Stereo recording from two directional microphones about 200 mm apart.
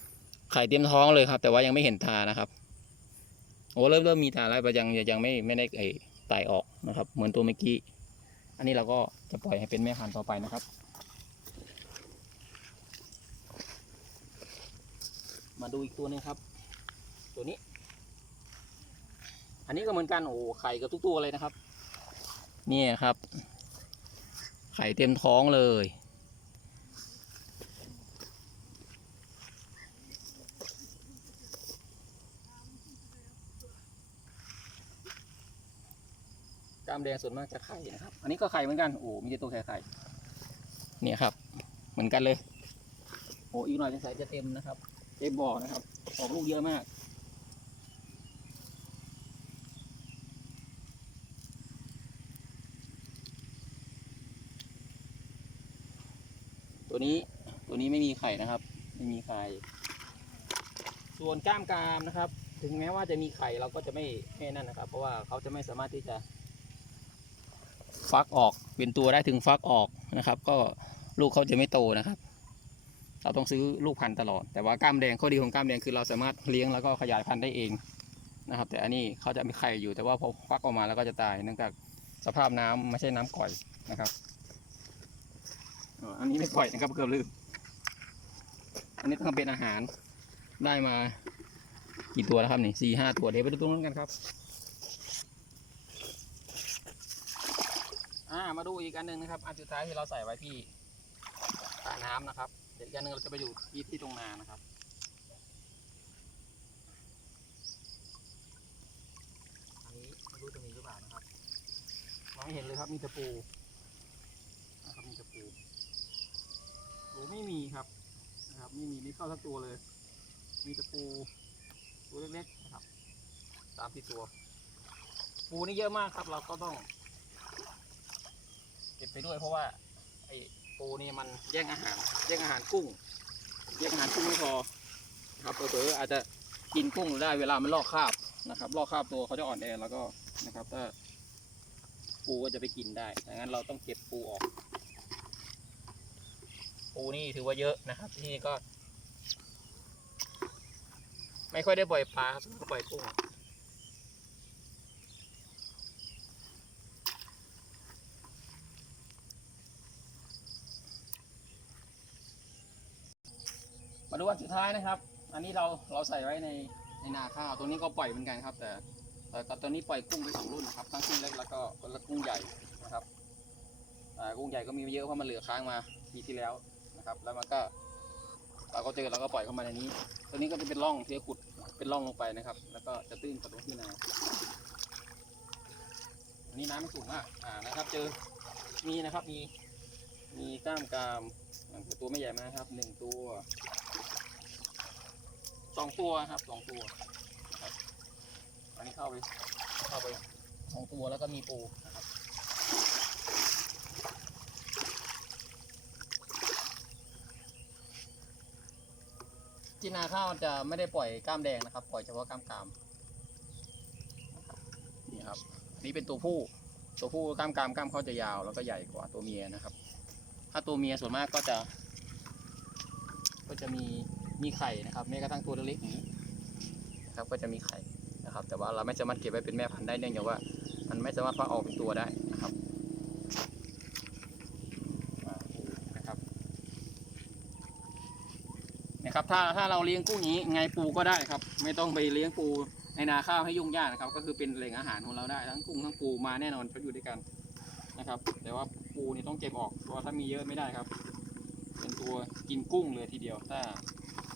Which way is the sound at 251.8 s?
20° left (ahead or behind).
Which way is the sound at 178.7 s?
10° left (ahead or behind).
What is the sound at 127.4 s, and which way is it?
Boat, 10° left (ahead or behind).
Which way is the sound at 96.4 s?
30° left (ahead or behind).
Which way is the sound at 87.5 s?
20° left (ahead or behind).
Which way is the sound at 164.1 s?
15° left (ahead or behind).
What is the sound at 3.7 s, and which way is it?
Speech, 50° left (ahead or behind).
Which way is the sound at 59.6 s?
5° right (ahead or behind).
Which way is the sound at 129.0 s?
15° left (ahead or behind).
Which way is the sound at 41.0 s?
35° left (ahead or behind).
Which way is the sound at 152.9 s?
5° right (ahead or behind).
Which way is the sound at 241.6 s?
5° left (ahead or behind).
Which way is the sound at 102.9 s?
5° right (ahead or behind).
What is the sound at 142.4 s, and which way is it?
Speech, centre (ahead or behind).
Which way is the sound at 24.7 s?
45° left (ahead or behind).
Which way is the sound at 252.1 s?
5° left (ahead or behind).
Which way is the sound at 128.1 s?
25° left (ahead or behind).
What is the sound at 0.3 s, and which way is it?
Speech, 30° left (ahead or behind).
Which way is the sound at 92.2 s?
40° left (ahead or behind).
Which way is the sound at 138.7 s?
5° left (ahead or behind).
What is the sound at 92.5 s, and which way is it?
Speech, 40° left (ahead or behind).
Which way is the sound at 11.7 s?
10° right (ahead or behind).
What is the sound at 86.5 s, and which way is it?
Speech, 45° left (ahead or behind).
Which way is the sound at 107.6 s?
20° left (ahead or behind).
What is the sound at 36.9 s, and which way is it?
Speech, 15° left (ahead or behind).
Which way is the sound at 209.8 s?
5° left (ahead or behind).